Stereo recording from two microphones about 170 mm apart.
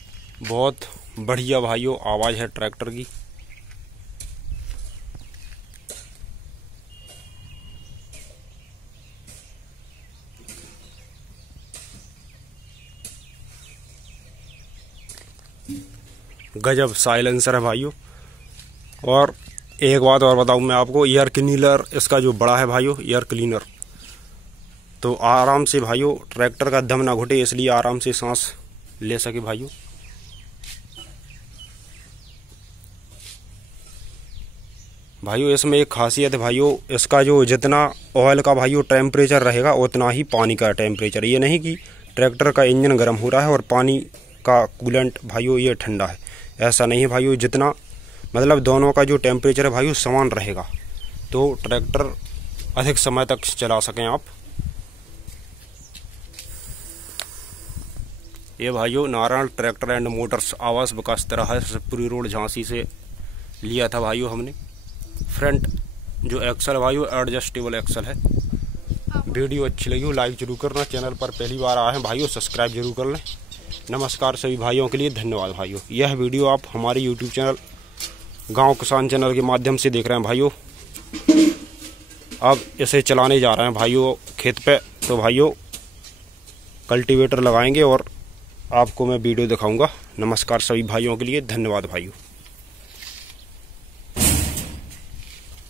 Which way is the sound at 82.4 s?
Centre (ahead or behind).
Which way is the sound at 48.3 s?
10° left (ahead or behind).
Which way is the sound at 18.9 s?
10° left (ahead or behind).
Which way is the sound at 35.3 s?
5° left (ahead or behind).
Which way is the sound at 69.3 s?
Centre (ahead or behind).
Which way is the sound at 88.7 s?
20° left (ahead or behind).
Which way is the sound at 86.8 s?
10° left (ahead or behind).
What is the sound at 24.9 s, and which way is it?
Speech, centre (ahead or behind).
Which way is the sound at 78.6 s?
5° right (ahead or behind).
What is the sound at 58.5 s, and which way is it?
Speech, 5° right (ahead or behind).